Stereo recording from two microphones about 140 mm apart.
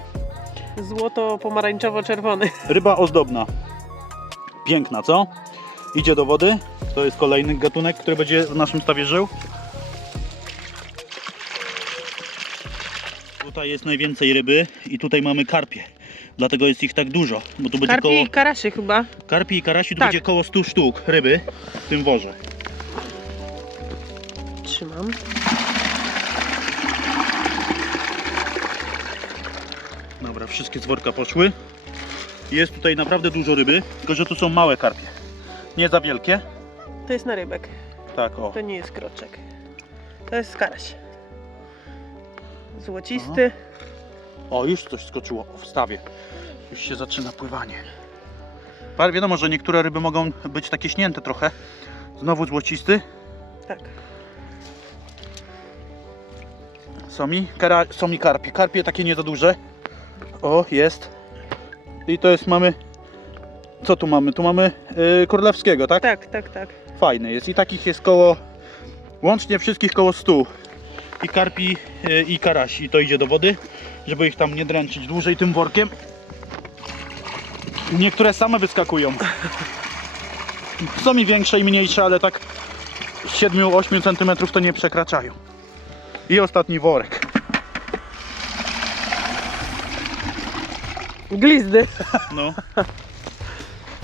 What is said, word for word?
Złoto-pomarańczowo-czerwony. Ryba ozdobna. Piękna, co? Idzie do wody. To jest kolejny gatunek, który będzie w naszym stawie żył. Tutaj jest najwięcej ryby i tutaj mamy karpie. Dlatego jest ich tak dużo. Bo tu będzie karpi koło... i karasie chyba. Karpi i karasi, tu tak. Będzie koło stu sztuk ryby w tym worze. Trzymam. Dobra, wszystkie z worka poszły. Jest tutaj naprawdę dużo ryby, tylko że tu są małe karpie. Nie za wielkie. To jest narybek. Tak, o. To nie jest kroczek. To jest karaś. Złocisty. Aha. O, już coś skoczyło w stawie. Już się zaczyna pływanie. Wiadomo, że niektóre ryby mogą być takie śnięte trochę. Znowu złocisty. Tak. Są mi, kara, są mi karpie. Karpie takie nie za duże. O, jest. I to jest, mamy... Co tu mamy? Tu mamy yy, królewskiego, tak? Tak, tak, tak. Fajny jest. I takich jest koło... Łącznie wszystkich koło stu. I karpi, yy, i karasi. I to idzie do wody, żeby ich tam nie dręczyć dłużej tym workiem. Niektóre same wyskakują. Są i większe i mniejsze, ale tak siedem do ośmiu centymetrów to nie przekraczają. I ostatni worek. Glizdy. No.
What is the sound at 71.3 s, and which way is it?
Speech, 80° left.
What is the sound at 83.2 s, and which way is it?
Speech, 40° left (ahead or behind).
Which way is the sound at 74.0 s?
60° left (ahead or behind).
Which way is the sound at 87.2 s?
Centre (ahead or behind).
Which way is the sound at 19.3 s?
90° left.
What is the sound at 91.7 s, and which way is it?
Speech, 25° left (ahead or behind).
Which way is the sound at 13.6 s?
55° left (ahead or behind).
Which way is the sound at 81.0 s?
50° left (ahead or behind).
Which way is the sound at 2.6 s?
20° left (ahead or behind).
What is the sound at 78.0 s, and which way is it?
Speech, 45° left (ahead or behind).